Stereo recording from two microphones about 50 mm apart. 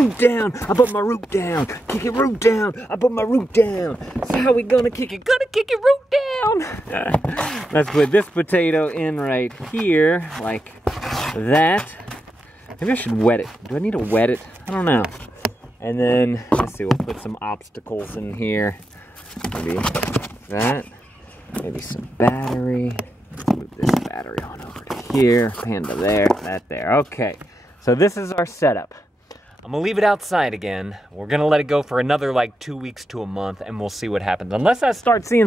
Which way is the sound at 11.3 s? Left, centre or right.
Left.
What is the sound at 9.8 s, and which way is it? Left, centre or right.
Speech, left.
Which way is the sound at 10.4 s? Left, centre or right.
Left.